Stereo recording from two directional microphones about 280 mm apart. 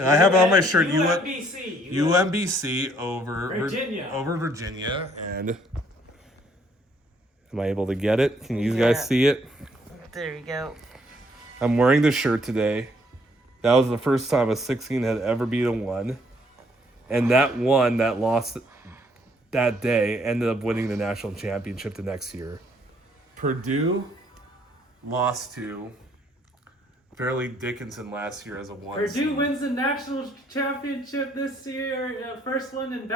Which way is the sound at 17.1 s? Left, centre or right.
Centre.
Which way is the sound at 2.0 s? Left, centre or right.
Centre.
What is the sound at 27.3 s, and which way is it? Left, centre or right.
A man's voice, centre.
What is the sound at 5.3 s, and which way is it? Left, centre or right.
Speech, right.